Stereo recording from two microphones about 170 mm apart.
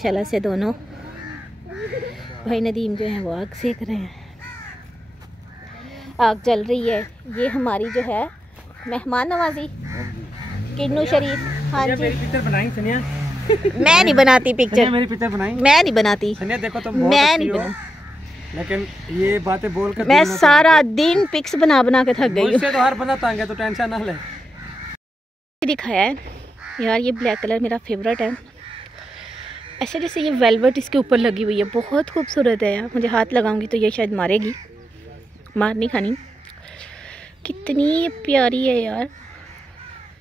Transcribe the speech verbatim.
चला से दोनों भाई नदीम जो है वो आग सेक रहे हैं। आग जल रही है। ये हमारी जो है मेहमान नवाजी किन्नू शरीफ। हाँ जी मेरी पिक्चर बनाई सुनिया। मैं नहीं बनाती पिक्चर, मेरी पिक्चर बनाई मैं नहीं बनाती सुनिया। देखो तुम बहुत मैं नहीं बना, लेकिन ये बातें बोल कर मैं सारा दिन पिक्स बना बना के थक गई हूँ। मुझसे तो हर बंदा तंग है, तो टेंशन ना ले। दिखाया है यार, ये ब्लैक कलर मेरा फेवरेट है। ऐसे जैसे ये वेलवेट इसके ऊपर लगी हुई है, बहुत खूबसूरत है यार। मुझे हाथ लगाऊंगी तो ये शायद मारेगी, मार नहीं खानी। कितनी प्यारी है यार।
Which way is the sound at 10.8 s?
Centre (ahead or behind).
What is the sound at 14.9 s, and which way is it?
Speech, 30° right (ahead or behind).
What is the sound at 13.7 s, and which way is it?
Speech, 5° right (ahead or behind).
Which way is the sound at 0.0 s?
Centre (ahead or behind).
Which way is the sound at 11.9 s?
60° left (ahead or behind).